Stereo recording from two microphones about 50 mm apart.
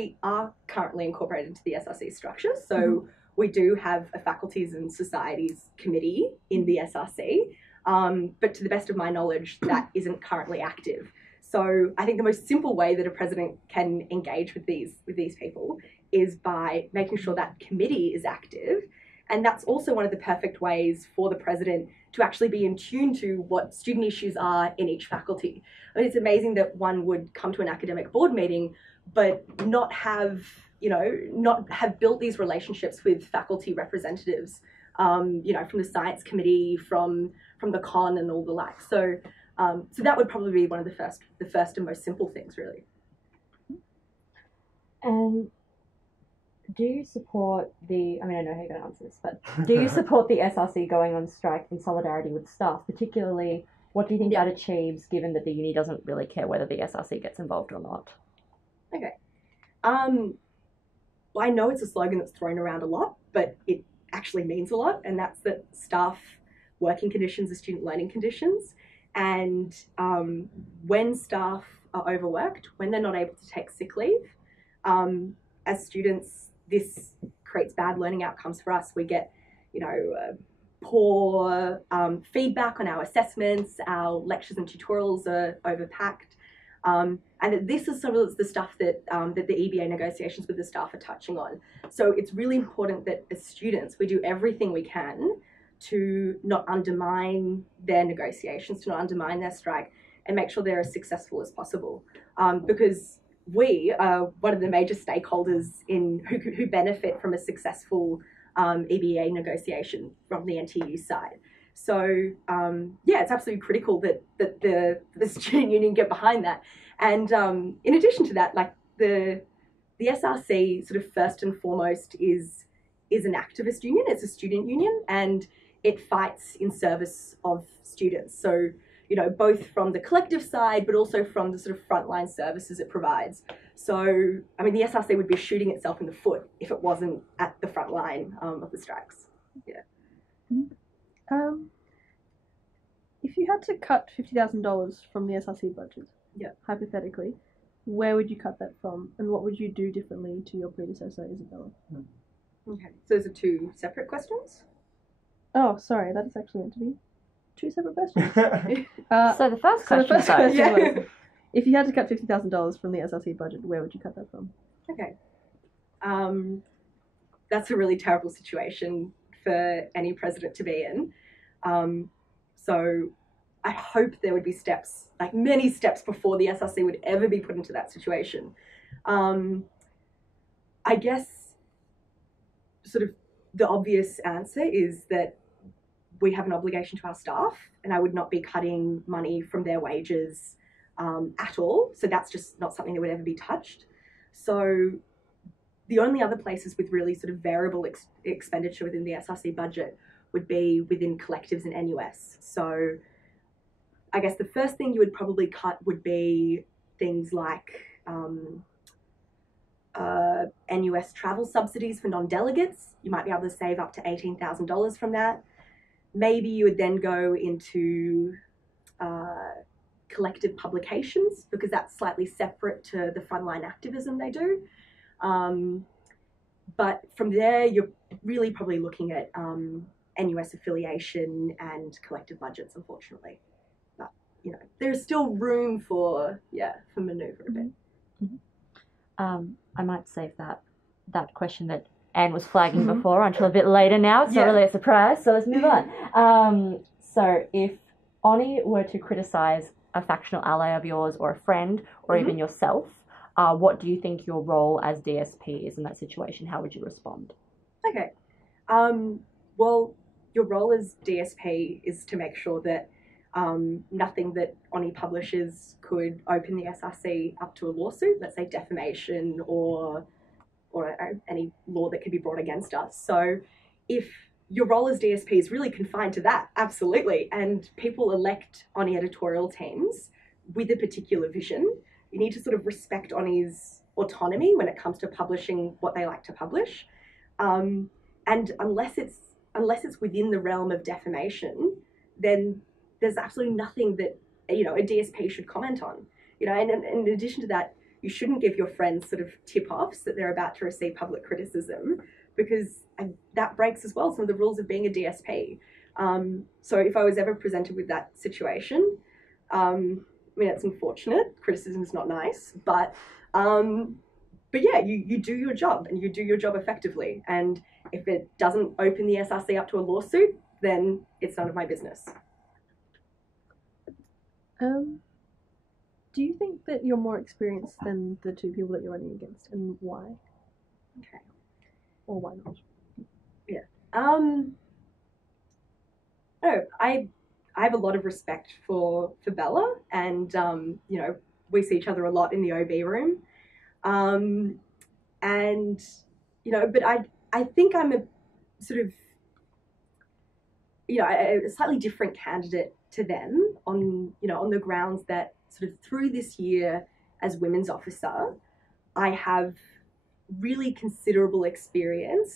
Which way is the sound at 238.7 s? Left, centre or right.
Left.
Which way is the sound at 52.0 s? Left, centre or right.
Left.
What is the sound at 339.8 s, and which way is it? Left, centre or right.
A woman's voice, centre.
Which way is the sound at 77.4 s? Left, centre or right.
Centre.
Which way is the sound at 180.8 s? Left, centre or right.
Centre.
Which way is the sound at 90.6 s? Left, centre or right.
Centre.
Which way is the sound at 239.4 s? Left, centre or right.
Centre.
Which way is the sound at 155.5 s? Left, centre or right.
Right.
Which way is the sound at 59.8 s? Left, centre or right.
Centre.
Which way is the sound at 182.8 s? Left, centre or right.
Centre.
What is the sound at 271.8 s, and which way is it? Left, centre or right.
Speech, centre.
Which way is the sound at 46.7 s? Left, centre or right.
Left.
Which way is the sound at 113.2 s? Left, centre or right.
Centre.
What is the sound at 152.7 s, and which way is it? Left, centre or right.
Speech, centre.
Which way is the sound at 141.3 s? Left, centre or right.
Centre.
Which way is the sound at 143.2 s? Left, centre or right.
Right.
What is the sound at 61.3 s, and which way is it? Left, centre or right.
Speech, centre.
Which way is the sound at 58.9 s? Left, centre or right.
Centre.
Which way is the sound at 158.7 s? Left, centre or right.
Centre.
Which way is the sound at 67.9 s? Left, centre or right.
Centre.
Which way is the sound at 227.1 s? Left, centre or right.
Centre.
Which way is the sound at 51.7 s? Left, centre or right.
Left.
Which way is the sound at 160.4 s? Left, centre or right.
Centre.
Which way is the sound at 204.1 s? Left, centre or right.
Centre.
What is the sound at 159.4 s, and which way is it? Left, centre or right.
Speech, left.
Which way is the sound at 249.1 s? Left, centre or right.
Left.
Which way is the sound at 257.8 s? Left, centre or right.
Centre.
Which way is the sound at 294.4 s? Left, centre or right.
Centre.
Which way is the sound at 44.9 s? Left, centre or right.
Left.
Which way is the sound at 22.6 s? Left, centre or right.
Centre.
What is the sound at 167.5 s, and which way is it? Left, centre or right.
Speech, centre.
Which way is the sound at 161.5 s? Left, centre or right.
Right.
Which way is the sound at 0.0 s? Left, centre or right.
Centre.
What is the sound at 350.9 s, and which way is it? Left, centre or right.
Speech, centre.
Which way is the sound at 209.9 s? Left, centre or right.
Centre.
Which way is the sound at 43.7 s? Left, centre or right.
Left.